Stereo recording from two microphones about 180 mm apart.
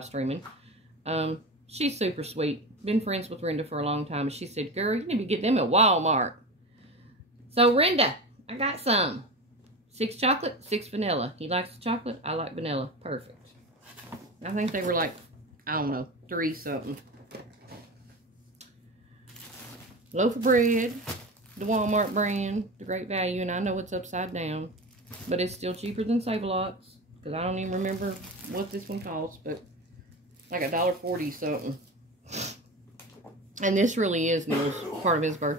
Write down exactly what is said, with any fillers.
streaming. Um, she's super sweet. Been friends with Renda for a long time. And she said, girl, you need to get them at Walmart. So, Renda, I got some. Six chocolate, six vanilla. He likes the chocolate. I like vanilla. Perfect. I think they were like, I don't know, three something. Loaf of bread. The Walmart brand. The Great Value. And I know it's upside down. But it's still cheaper than Save-A-Lots. Because I don't even remember what this one costs. But like a dollar forty something. And this really is Neil's part of his birthday.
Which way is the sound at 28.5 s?
55° right (ahead or behind).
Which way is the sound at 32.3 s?
40° right (ahead or behind).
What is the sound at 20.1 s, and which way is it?
Speech, 45° right (ahead or behind).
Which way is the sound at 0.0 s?
35° right (ahead or behind).